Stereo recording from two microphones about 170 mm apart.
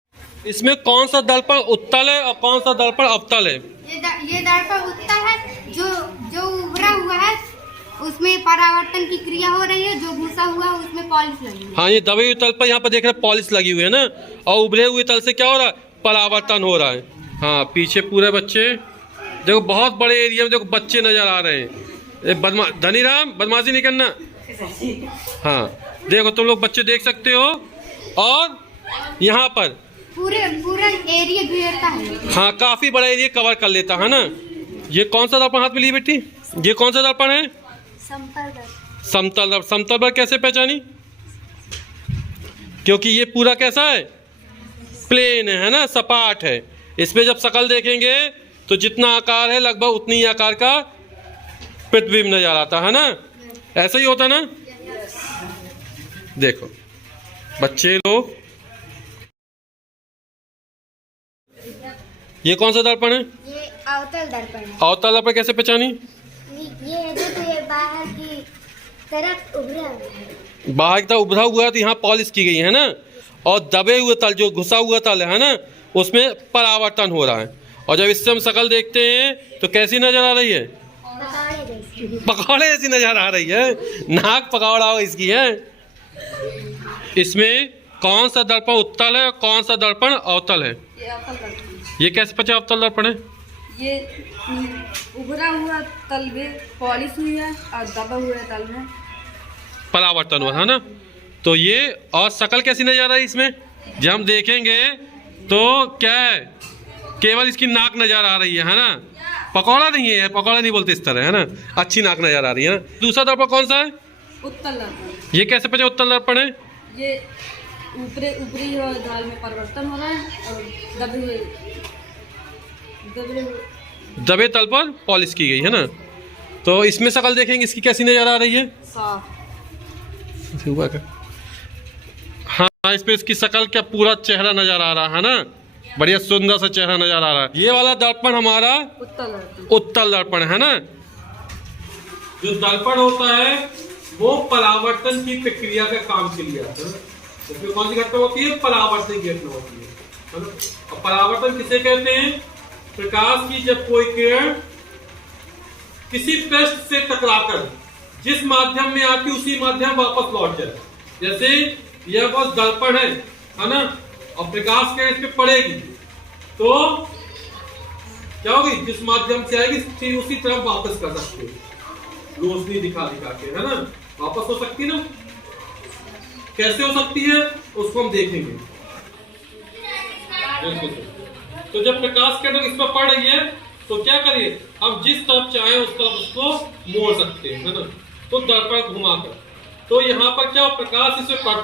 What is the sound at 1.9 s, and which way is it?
A man's voice, 5° left (ahead or behind).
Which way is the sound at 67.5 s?
35° left (ahead or behind).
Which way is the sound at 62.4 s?
5° left (ahead or behind).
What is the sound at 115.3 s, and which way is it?
Speech, 5° left (ahead or behind).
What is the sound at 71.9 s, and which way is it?
A man's voice, 10° left (ahead or behind).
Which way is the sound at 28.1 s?
30° left (ahead or behind).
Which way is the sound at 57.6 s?
15° left (ahead or behind).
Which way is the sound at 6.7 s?
20° left (ahead or behind).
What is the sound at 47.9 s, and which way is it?
A man's voice, 5° left (ahead or behind).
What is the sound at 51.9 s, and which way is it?
A man's voice, 10° left (ahead or behind).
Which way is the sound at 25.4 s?
15° left (ahead or behind).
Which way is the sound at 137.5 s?
25° left (ahead or behind).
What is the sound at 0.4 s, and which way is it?
A man's voice, 25° left (ahead or behind).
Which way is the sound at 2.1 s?
20° right (ahead or behind).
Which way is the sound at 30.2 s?
25° left (ahead or behind).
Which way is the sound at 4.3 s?
25° left (ahead or behind).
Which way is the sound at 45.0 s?
5° left (ahead or behind).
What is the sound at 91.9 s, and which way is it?
A man's voice, 5° left (ahead or behind).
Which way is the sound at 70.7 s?
10° left (ahead or behind).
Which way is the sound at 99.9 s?
5° left (ahead or behind).